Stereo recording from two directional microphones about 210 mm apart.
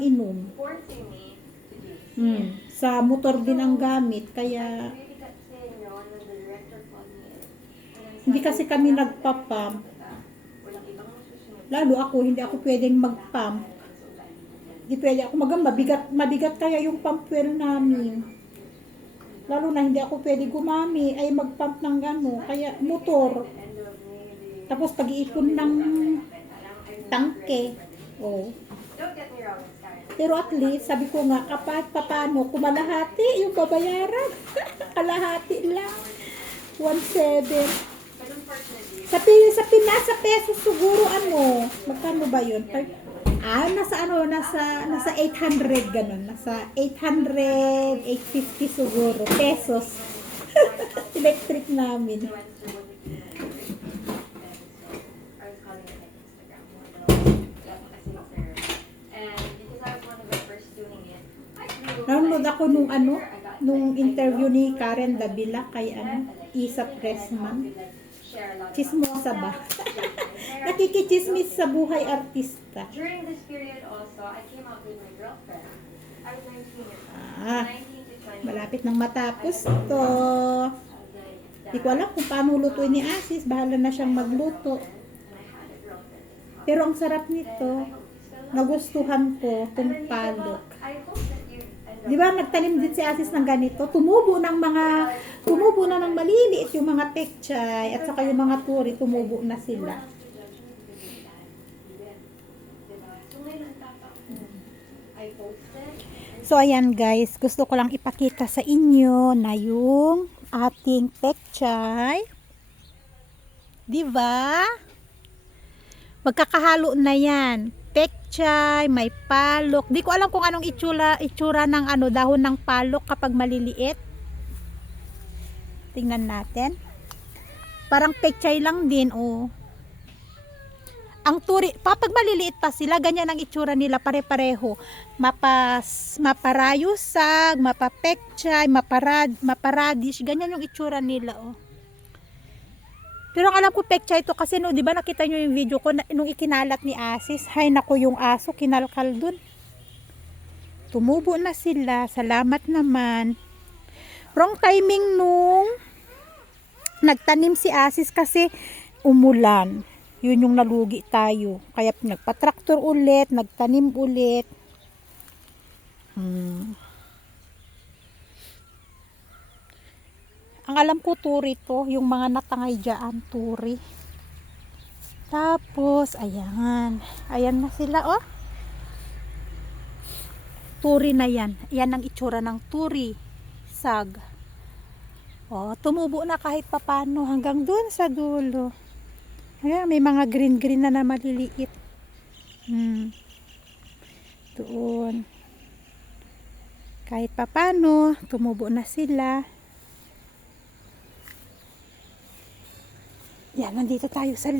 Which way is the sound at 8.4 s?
5° left (ahead or behind).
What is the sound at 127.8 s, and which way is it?
Speech, 15° left (ahead or behind).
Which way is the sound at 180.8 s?
5° left (ahead or behind).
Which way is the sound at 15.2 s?
5° left (ahead or behind).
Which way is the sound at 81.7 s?
5° left (ahead or behind).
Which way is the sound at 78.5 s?
5° left (ahead or behind).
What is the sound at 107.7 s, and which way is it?
A woman's voice, 5° right (ahead or behind).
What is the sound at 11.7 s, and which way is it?
A woman's voice, 5° left (ahead or behind).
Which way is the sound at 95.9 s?
Centre (ahead or behind).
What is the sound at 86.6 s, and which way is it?
A woman's voice, 5° left (ahead or behind).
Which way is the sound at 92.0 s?
5° left (ahead or behind).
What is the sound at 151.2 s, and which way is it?
Speech, centre (ahead or behind).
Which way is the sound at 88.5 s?
5° left (ahead or behind).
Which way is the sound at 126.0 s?
10° left (ahead or behind).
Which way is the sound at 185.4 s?
Centre (ahead or behind).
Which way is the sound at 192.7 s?
Centre (ahead or behind).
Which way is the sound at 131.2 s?
Centre (ahead or behind).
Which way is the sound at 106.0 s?
10° left (ahead or behind).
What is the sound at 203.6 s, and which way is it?
Speech, 15° right (ahead or behind).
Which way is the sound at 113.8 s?
Centre (ahead or behind).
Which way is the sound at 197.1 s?
Centre (ahead or behind).